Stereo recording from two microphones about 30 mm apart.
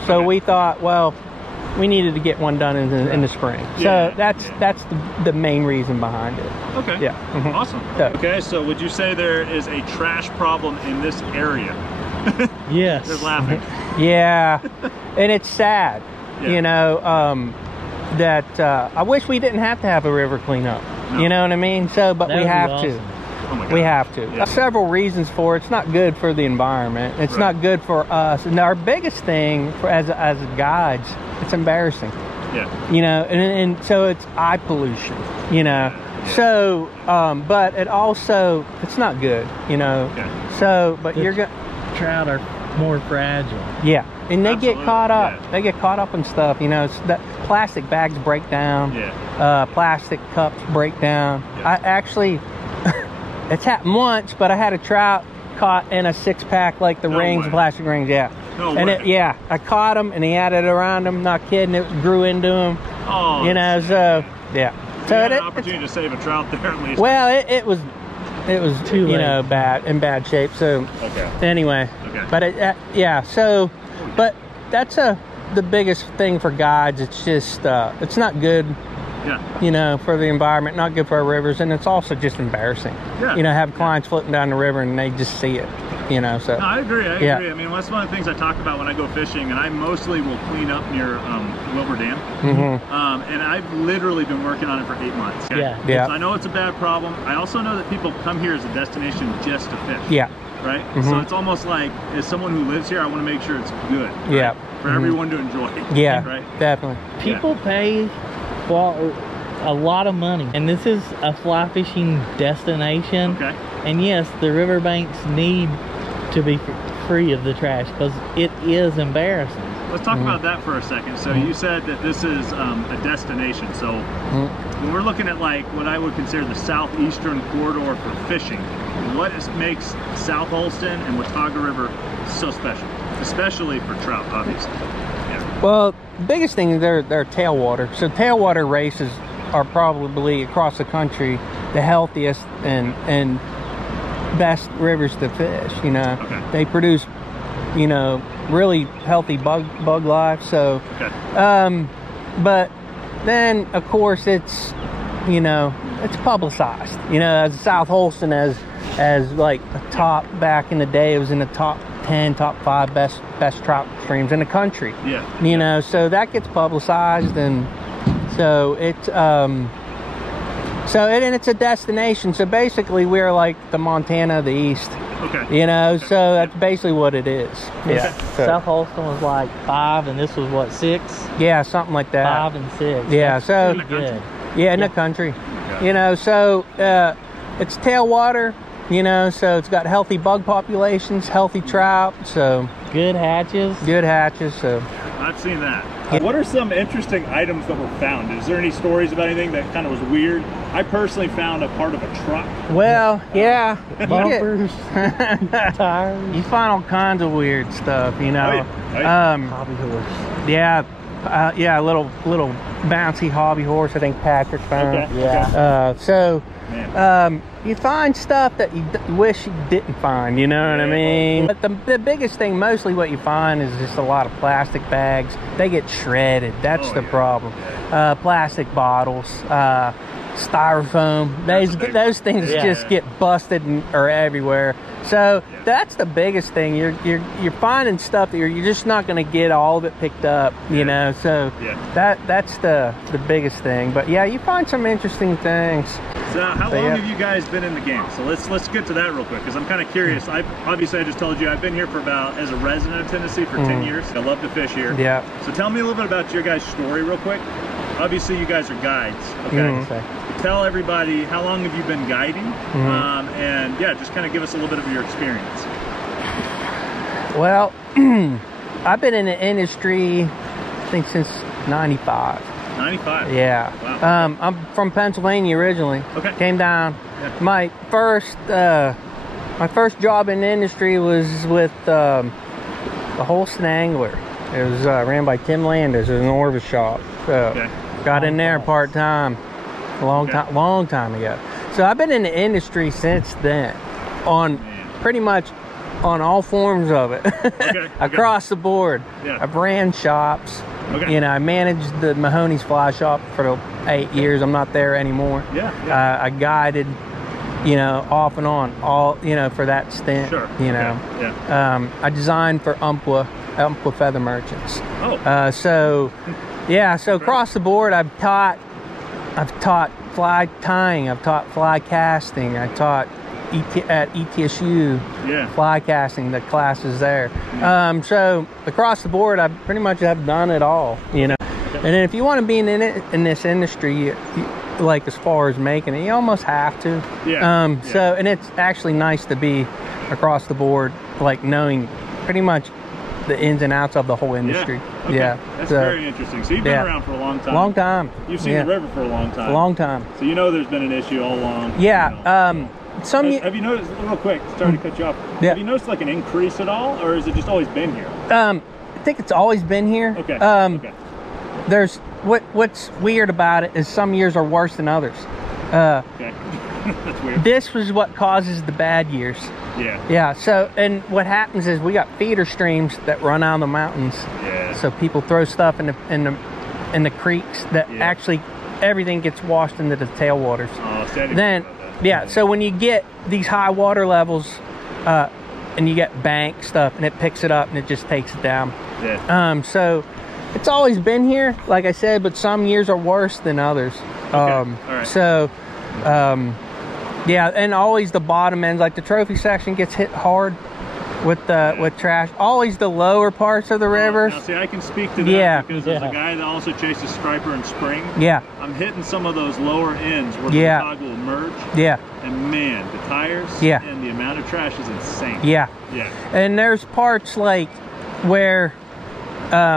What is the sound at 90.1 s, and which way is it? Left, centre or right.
Speech, left.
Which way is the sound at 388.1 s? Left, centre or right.
Left.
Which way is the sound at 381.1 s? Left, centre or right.
Left.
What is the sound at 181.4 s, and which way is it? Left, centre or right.
Speech, left.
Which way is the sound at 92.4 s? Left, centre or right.
Left.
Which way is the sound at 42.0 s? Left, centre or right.
Left.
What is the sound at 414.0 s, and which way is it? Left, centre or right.
Speech, left.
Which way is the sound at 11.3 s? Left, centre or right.
Centre.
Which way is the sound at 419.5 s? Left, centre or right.
Left.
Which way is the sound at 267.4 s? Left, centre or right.
Left.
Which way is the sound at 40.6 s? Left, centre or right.
Left.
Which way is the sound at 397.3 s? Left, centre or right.
Left.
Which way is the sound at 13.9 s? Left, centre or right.
Left.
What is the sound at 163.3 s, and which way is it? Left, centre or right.
Speech, left.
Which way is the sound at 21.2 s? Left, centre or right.
Left.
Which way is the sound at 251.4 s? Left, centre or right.
Left.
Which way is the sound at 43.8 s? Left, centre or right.
Left.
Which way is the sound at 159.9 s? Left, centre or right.
Left.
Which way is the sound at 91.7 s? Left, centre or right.
Left.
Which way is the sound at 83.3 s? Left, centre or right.
Left.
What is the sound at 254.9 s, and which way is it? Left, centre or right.
Speech, left.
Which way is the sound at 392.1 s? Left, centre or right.
Left.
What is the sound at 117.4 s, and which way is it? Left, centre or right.
Speech, centre.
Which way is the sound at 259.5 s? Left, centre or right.
Left.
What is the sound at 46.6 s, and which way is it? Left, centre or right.
Speech, left.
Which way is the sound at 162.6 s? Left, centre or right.
Left.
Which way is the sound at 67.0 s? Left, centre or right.
Left.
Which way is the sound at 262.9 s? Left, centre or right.
Left.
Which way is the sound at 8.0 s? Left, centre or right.
Left.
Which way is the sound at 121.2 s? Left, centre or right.
Left.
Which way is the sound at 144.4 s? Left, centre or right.
Left.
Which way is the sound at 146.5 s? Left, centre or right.
Left.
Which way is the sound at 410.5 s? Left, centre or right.
Left.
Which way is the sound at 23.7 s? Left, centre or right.
Left.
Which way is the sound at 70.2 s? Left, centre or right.
Left.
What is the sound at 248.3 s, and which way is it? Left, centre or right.
Speech, left.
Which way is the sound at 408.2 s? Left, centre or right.
Left.